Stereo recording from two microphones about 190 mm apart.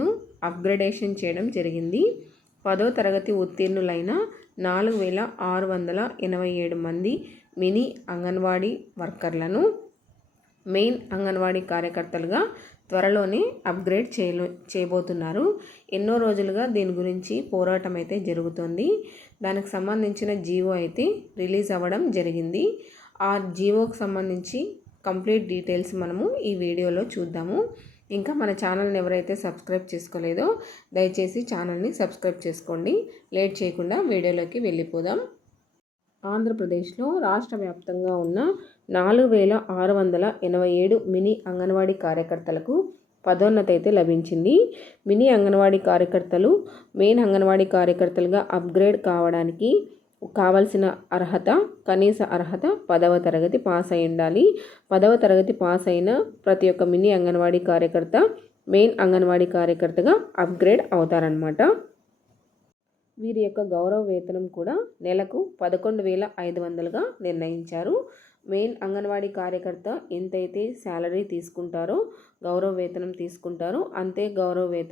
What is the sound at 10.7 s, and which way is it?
A woman's voice, 10° left (ahead or behind).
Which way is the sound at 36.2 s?
20° left (ahead or behind).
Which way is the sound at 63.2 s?
10° left (ahead or behind).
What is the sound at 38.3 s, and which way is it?
A woman's voice, 5° left (ahead or behind).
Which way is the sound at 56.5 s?
5° left (ahead or behind).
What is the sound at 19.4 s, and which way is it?
A woman's voice, 10° left (ahead or behind).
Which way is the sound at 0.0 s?
10° left (ahead or behind).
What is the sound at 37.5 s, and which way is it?
A woman's voice, 15° left (ahead or behind).